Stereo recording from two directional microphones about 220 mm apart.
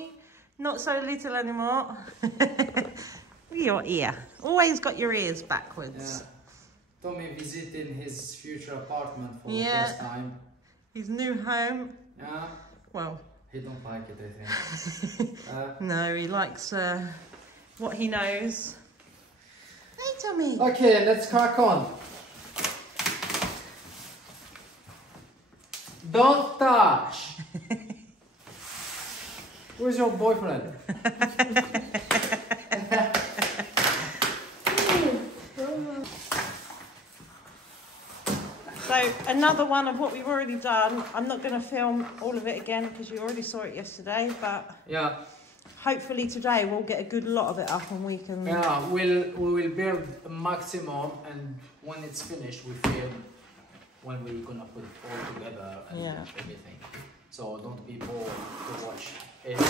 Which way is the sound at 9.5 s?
15° right (ahead or behind).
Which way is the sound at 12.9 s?
15° right (ahead or behind).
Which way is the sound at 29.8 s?
Centre (ahead or behind).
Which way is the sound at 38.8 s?
5° left (ahead or behind).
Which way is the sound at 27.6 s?
10° right (ahead or behind).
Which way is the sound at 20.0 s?
15° right (ahead or behind).